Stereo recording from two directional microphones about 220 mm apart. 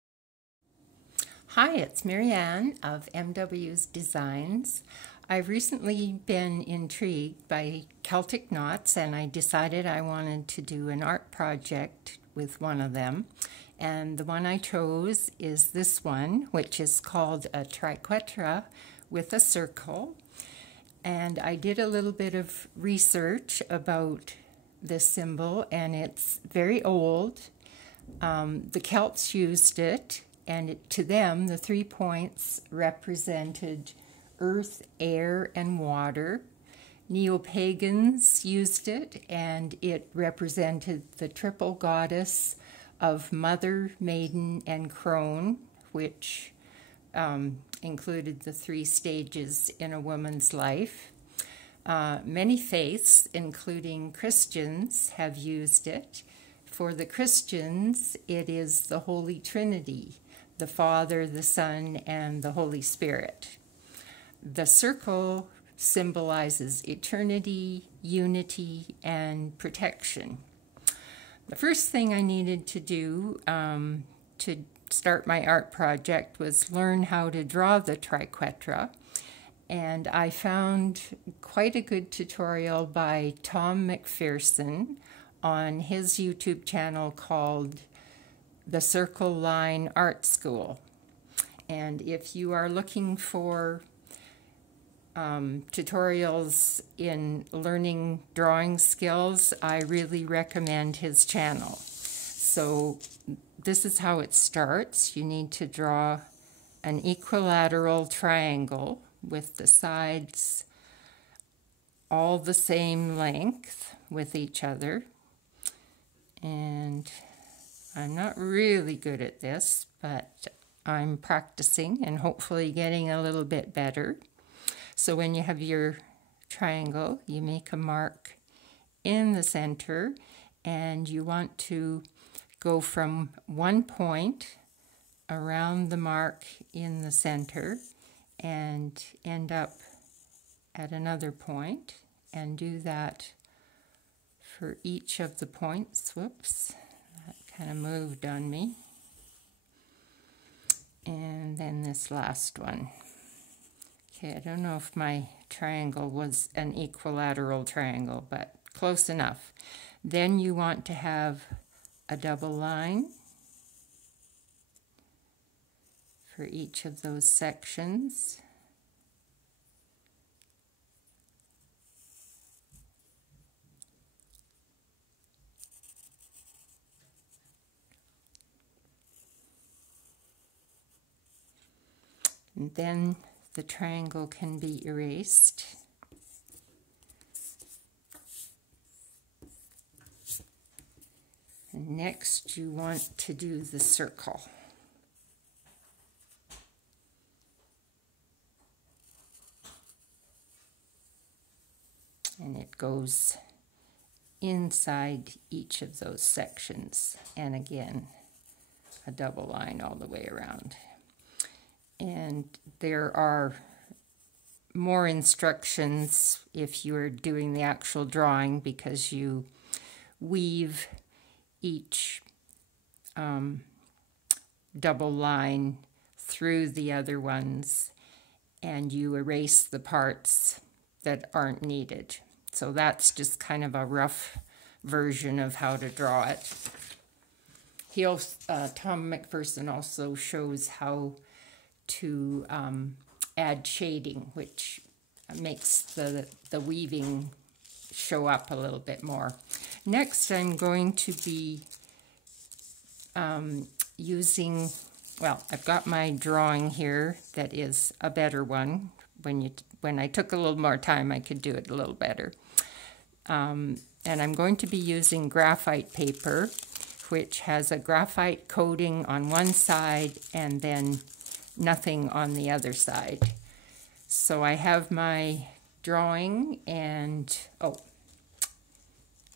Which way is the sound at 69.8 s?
50° right (ahead or behind).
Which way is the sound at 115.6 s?
50° right (ahead or behind).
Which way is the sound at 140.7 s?
50° right (ahead or behind).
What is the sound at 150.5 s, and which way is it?
Speech, 45° right (ahead or behind).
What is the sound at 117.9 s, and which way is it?
Speech, 50° right (ahead or behind).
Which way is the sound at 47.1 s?
50° right (ahead or behind).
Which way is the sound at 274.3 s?
50° right (ahead or behind).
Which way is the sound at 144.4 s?
50° right (ahead or behind).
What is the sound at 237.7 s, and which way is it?
Speech, 40° right (ahead or behind).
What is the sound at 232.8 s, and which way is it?
Speech, 50° right (ahead or behind).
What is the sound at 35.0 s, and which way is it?
Speech, 40° right (ahead or behind).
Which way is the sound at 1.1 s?
50° right (ahead or behind).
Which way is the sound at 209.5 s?
45° right (ahead or behind).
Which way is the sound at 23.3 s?
50° right (ahead or behind).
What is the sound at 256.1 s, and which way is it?
Speech, 50° right (ahead or behind).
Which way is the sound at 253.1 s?
50° right (ahead or behind).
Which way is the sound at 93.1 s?
50° right (ahead or behind).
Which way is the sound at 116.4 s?
50° right (ahead or behind).